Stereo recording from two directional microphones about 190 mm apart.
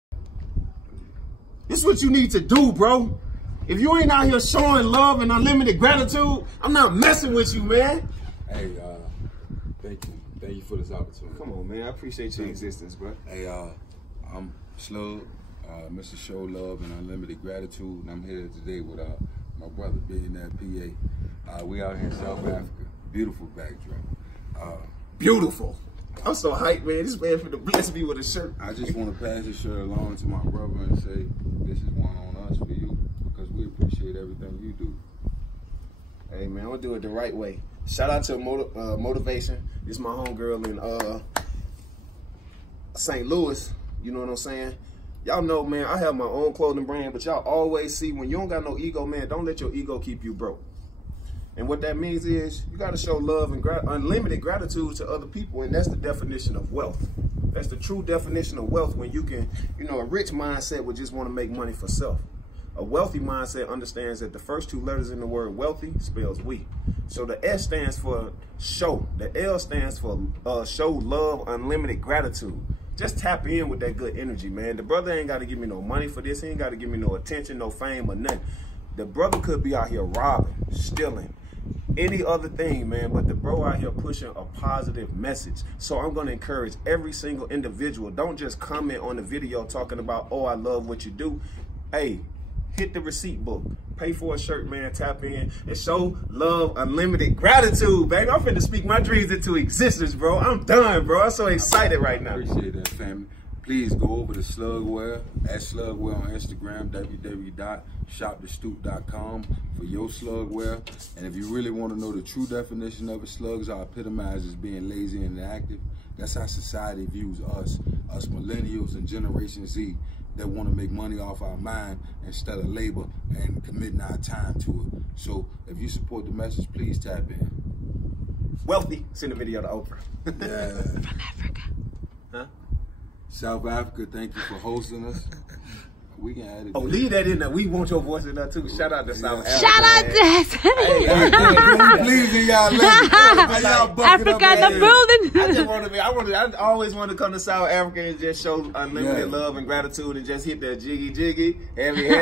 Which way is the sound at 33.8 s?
5° left (ahead or behind).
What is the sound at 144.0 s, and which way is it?
Speech, 5° right (ahead or behind).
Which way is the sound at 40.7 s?
15° right (ahead or behind).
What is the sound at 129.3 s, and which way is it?
Speech, 15° right (ahead or behind).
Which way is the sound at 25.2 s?
20° right (ahead or behind).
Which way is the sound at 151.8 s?
10° right (ahead or behind).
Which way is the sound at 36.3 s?
15° right (ahead or behind).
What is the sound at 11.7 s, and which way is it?
Speech, 15° right (ahead or behind).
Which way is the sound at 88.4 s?
15° right (ahead or behind).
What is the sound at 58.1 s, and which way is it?
A man's voice, 20° right (ahead or behind).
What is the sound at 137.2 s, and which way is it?
Speech, 10° right (ahead or behind).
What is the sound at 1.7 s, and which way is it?
A man's voice, 20° right (ahead or behind).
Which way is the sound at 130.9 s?
5° right (ahead or behind).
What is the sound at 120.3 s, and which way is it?
Speech, 5° left (ahead or behind).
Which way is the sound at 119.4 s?
25° left (ahead or behind).